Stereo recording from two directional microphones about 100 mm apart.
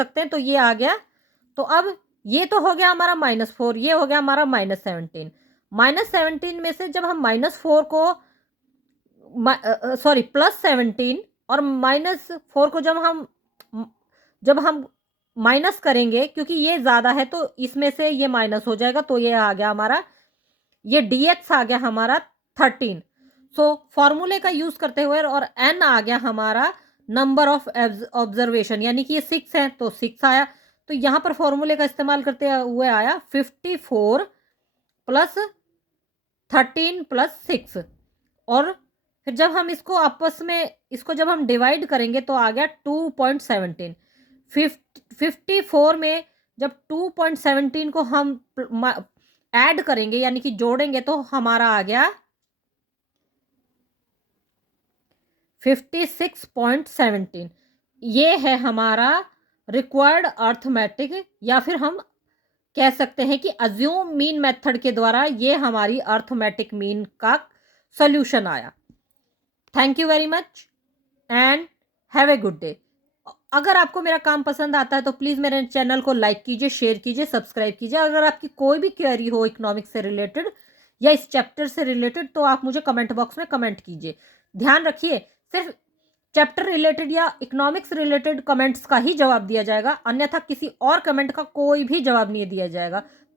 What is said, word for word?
सकते हैं। तो ये आ गया। तो अब ये तो हो गया हमारा माइनस फोर, ये हो गया हमारा माइनस सेवनटीन। माइनस सेवनटीन में से जब हम माइनस फोर को सॉरी प्लस सेवनटीन और माइनस फोर को जब हम जब हम माइनस करेंगे, क्योंकि ये ज़्यादा है तो इसमें से ये माइनस हो जाएगा, तो ये आ गया हमारा, ये डी एक्स आ गया हमारा थर्टीन। सो फॉर्मूले का यूज़ करते हुए और एन आ गया हमारा नंबर ऑफ ऑब्जर्वेशन, यानी कि ये सिक्स है तो सिक्स आया। तो यहाँ पर फॉर्मूले का इस्तेमाल करते हुए आया fifty four plus thirteen plus six, और फिर जब हम इसको आपस में इसको जब हम डिवाइड करेंगे तो आ गया two point seventeen. Fifty four में जब टू पॉइंट सेवनटीन को हम ऐड करेंगे यानी कि जोड़ेंगे तो हमारा आ गया फिफ्टी सिक्स पॉइंट सेवनटीन। ये है हमारा रिक्वायर्ड अर्थमेटिक, या फिर हम कह सकते हैं कि अज्यूम मीन मेथड के द्वारा ये हमारी अर्थमेटिक मीन का सॉल्यूशन आया। Thank you very much and have a good day. अगर आपको मेरा काम पसंद आता है तो प्लीज़ मेरे चैनल को लाइक कीजिए, शेयर कीजिए, सब्सक्राइब कीजिए। अगर आपकी कोई भी क्वेरी हो इकोनॉमिक्स से रिलेटेड या इस चैप्टर से रिलेटेड तो आप मुझे कमेंट बॉक्स में कमेंट कीजिए। ध्यान रखिए, सिर्फ चैप्टर रिलेटेड या इकोनॉमिक्स रिलेटेड कमेंट्स का ही जवाब दिया जाएगा, अन्यथा किसी और कमेंट का कोई भी जवाब नहीं दिया जाएगा।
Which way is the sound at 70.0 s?
35° right (ahead or behind).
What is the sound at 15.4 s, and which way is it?
A woman's voice, 25° right (ahead or behind).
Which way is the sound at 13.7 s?
20° right (ahead or behind).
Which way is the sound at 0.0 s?
25° right (ahead or behind).